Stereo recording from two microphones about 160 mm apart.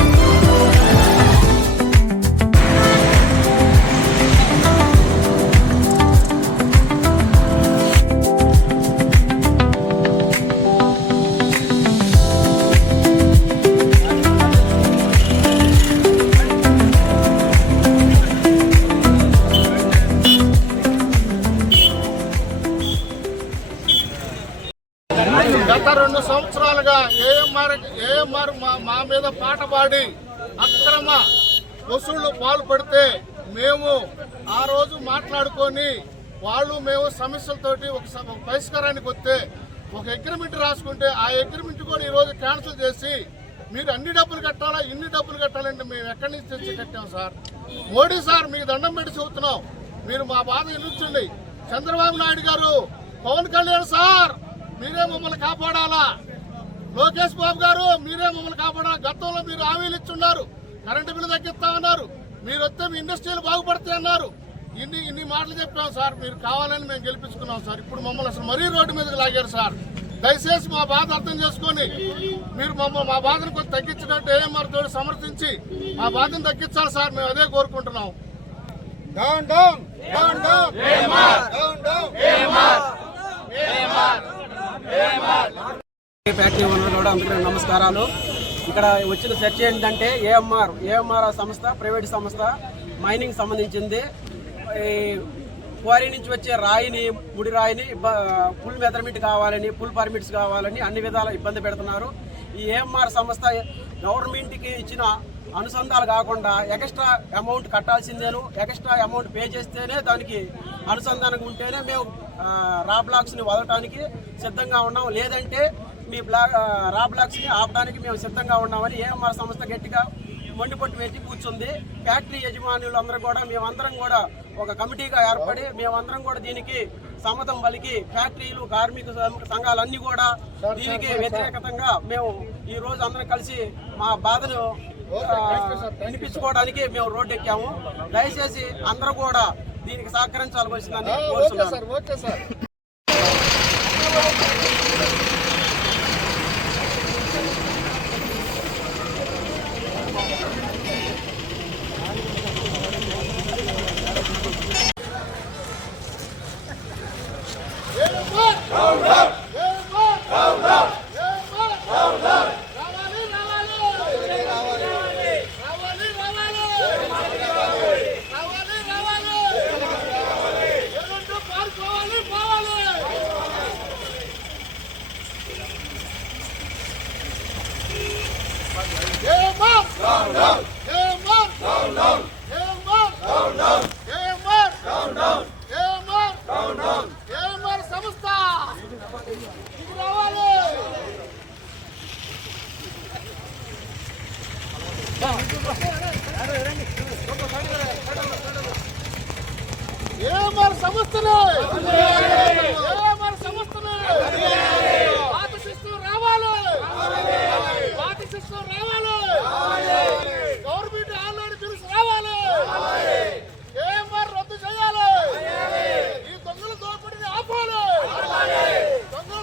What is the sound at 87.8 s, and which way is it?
Speech, 30° right (ahead or behind).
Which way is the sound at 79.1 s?
50° right (ahead or behind).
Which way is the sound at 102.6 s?
30° right (ahead or behind).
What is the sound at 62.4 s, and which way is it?
A man's voice, 30° right (ahead or behind).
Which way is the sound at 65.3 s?
35° right (ahead or behind).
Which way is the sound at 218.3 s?
30° right (ahead or behind).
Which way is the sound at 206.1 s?
25° right (ahead or behind).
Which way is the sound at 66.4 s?
30° right (ahead or behind).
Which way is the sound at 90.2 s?
25° right (ahead or behind).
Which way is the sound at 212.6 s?
20° right (ahead or behind).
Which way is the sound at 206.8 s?
25° right (ahead or behind).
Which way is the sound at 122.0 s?
40° right (ahead or behind).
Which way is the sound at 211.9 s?
40° right (ahead or behind).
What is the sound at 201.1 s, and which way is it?
Speech, 35° right (ahead or behind).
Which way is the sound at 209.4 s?
20° right (ahead or behind).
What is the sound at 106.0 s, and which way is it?
Speech, 35° right (ahead or behind).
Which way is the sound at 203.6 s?
45° right (ahead or behind).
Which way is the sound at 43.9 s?
25° right (ahead or behind).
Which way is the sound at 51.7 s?
35° right (ahead or behind).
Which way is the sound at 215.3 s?
20° right (ahead or behind).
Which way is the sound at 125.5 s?
35° right (ahead or behind).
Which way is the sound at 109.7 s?
35° right (ahead or behind).